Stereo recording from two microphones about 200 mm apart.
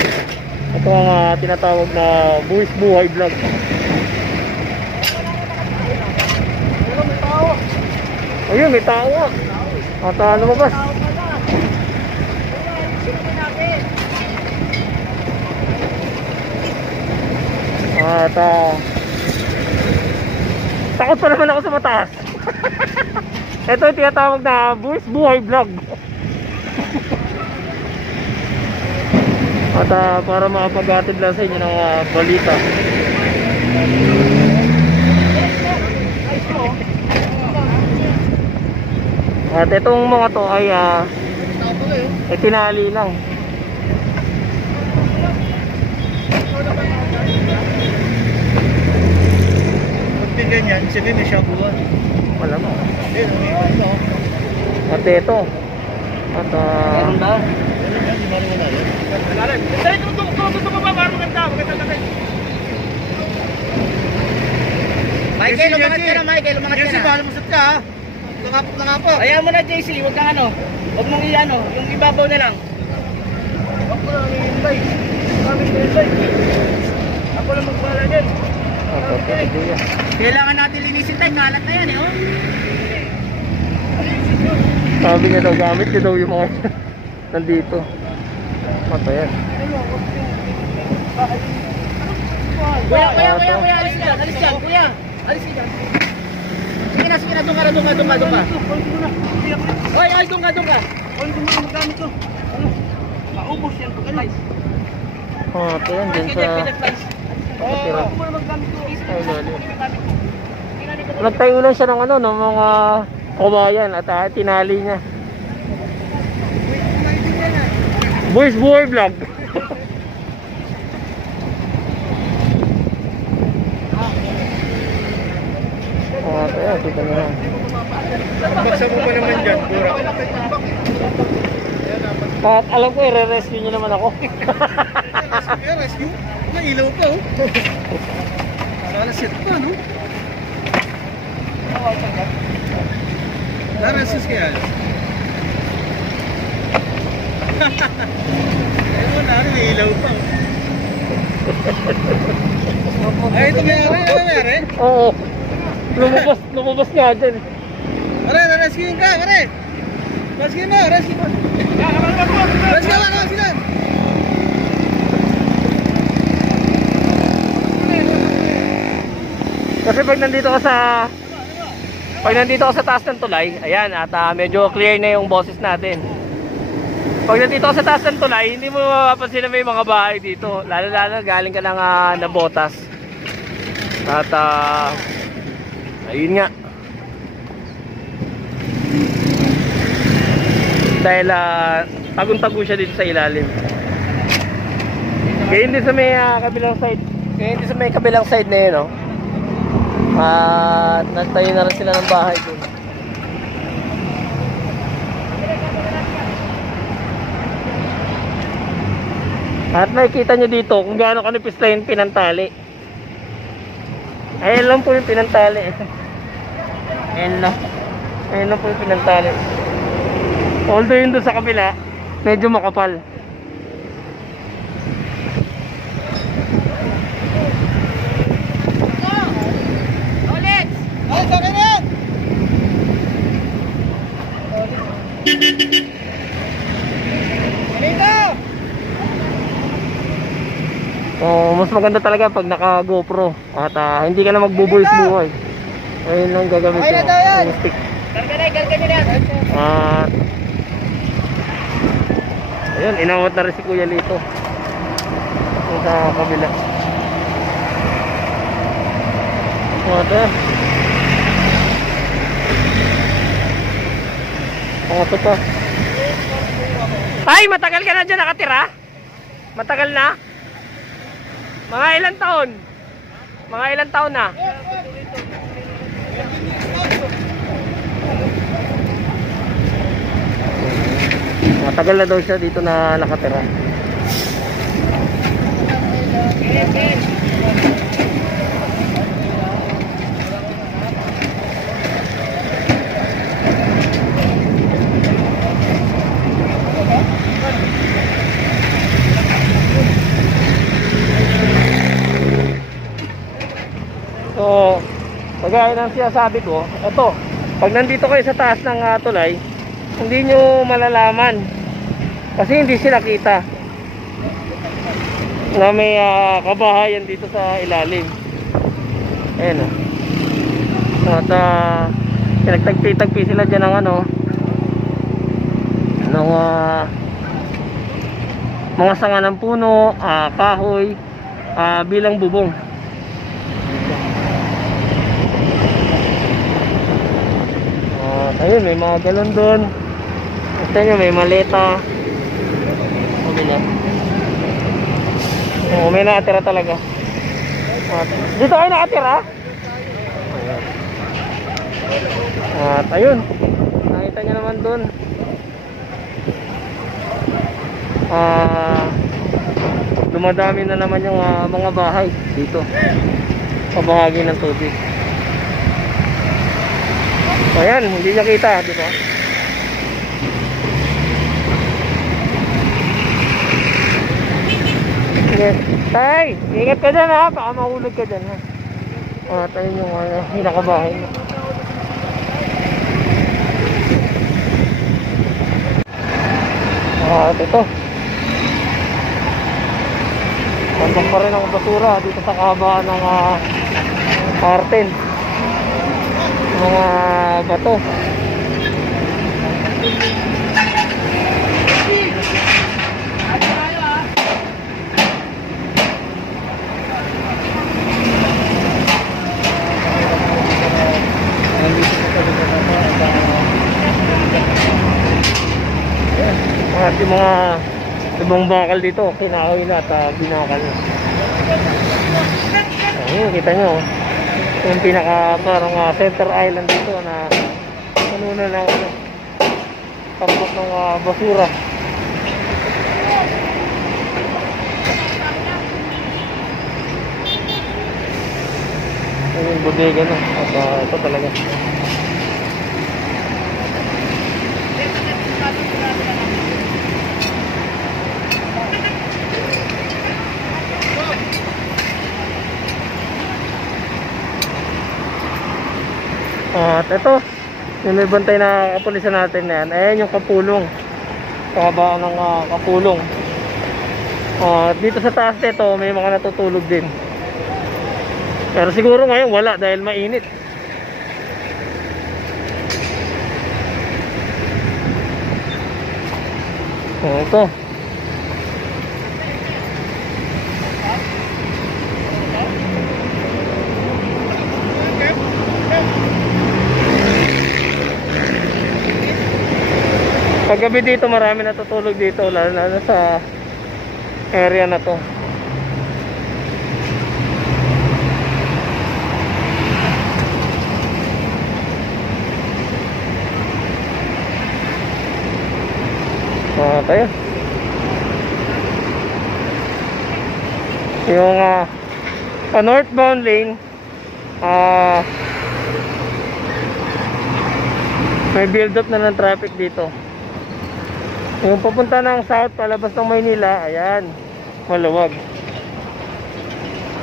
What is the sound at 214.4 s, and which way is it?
Speech, centre (ahead or behind).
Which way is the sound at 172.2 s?
10° right (ahead or behind).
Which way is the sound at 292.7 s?
60° right (ahead or behind).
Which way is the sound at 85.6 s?
15° right (ahead or behind).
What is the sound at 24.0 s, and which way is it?
Speech, 10° right (ahead or behind).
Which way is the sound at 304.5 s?
Centre (ahead or behind).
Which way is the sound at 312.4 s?
5° right (ahead or behind).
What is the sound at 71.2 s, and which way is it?
Speech, 45° right (ahead or behind).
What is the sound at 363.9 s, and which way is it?
Speech, centre (ahead or behind).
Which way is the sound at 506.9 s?
Centre (ahead or behind).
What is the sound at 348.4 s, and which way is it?
Speech, 15° right (ahead or behind).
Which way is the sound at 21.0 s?
10° right (ahead or behind).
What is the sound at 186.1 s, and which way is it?
Speech, 10° right (ahead or behind).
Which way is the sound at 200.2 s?
15° right (ahead or behind).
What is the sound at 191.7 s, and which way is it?
Speech, centre (ahead or behind).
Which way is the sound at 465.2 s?
5° left (ahead or behind).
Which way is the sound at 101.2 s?
15° right (ahead or behind).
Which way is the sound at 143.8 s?
60° right (ahead or behind).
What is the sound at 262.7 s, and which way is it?
Vehicle, 70° right (ahead or behind).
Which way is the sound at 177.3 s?
10° right (ahead or behind).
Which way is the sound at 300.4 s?
65° right (ahead or behind).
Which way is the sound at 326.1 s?
Centre (ahead or behind).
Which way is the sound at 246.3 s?
20° right (ahead or behind).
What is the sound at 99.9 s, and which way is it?
Speech, 60° right (ahead or behind).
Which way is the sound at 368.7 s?
70° right (ahead or behind).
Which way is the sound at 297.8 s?
70° right (ahead or behind).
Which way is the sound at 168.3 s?
35° right (ahead or behind).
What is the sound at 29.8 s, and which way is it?
Speech, 15° right (ahead or behind).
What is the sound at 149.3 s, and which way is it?
Speech, 70° right (ahead or behind).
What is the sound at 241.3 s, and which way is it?
Speech, 15° right (ahead or behind).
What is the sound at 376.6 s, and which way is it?
Speech, centre (ahead or behind).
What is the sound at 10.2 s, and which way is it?
Speech, 20° right (ahead or behind).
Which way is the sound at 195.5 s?
5° right (ahead or behind).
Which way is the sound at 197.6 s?
15° right (ahead or behind).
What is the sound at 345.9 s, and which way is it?
Speech, centre (ahead or behind).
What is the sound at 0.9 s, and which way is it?
Speech, 25° right (ahead or behind).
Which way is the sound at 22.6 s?
15° right (ahead or behind).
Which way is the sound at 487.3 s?
60° right (ahead or behind).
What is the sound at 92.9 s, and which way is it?
Speech, 65° right (ahead or behind).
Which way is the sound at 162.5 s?
60° right (ahead or behind).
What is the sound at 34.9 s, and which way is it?
Vehicle, 65° right (ahead or behind).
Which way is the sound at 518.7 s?
20° left (ahead or behind).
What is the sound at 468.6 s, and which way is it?
Speech, 10° right (ahead or behind).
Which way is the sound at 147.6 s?
65° right (ahead or behind).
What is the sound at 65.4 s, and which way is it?
A man's voice, 55° right (ahead or behind).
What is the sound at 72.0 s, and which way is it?
Speech, 50° right (ahead or behind).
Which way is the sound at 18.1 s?
20° right (ahead or behind).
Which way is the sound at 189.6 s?
75° right (ahead or behind).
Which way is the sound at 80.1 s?
65° right (ahead or behind).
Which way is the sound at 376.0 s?
15° left (ahead or behind).